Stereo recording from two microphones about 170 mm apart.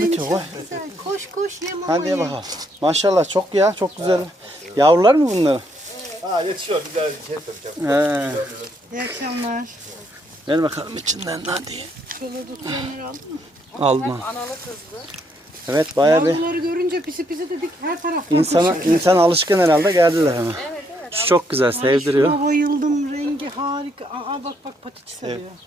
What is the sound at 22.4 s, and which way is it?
Speech, 55° right (ahead or behind).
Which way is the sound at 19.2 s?
30° right (ahead or behind).